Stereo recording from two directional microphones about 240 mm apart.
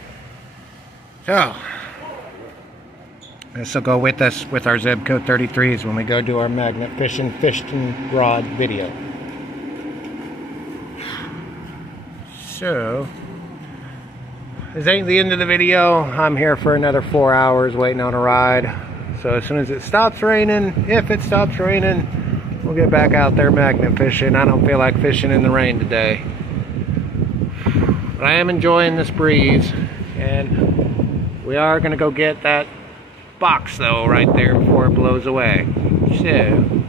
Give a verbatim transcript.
So this will go with us with our Zebco thirty-threes when we go do our magnet fishing, fishing rod video. So this ain't the end of the video. I'm here for another four hours waiting on a ride. So as soon as it stops raining, if it stops raining, we'll get back out there magnet fishing. I don't feel like fishing in the rain today. But I am enjoying this breeze. And we are going to go get that box though right there before it blows away. So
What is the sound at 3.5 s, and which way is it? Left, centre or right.
Speech, centre.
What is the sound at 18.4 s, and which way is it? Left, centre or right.
Speech, centre.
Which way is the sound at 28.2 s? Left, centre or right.
Centre.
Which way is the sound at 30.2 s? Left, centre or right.
Centre.